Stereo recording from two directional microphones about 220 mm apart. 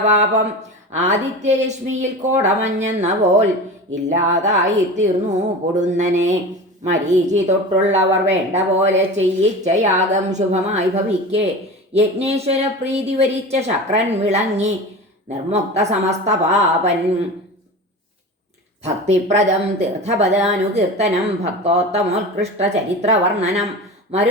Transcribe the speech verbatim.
പാപം ആദിത്യരശ്മിയിൽ കോടമഞ്ഞെന്ന പോൽ ഇല്ലാതായി തീർന്നു പൊടുന്നനെ. മരീചി തൊട്ടുള്ളവർ വേണ്ട പോലെ ചെയ്യിച്ച യാഗം ശുഭമായി ഭവിക്കേ. യജ്ഞേശ്വര പ്രീതി വരിച്ച ശക്രൻ വിളങ്ങി നിർമുക്ത സമസ്ത പാപൻ. ഭക്തിപ്രദം തീർത്ഥപദാനുകീർത്തനം ഭക്തോത്തമോത്കൃഷ്ട ചരിത്രവർണ്ണനം.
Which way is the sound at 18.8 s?
30° right (ahead or behind).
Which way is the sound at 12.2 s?
30° right (ahead or behind).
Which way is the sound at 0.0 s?
30° right (ahead or behind).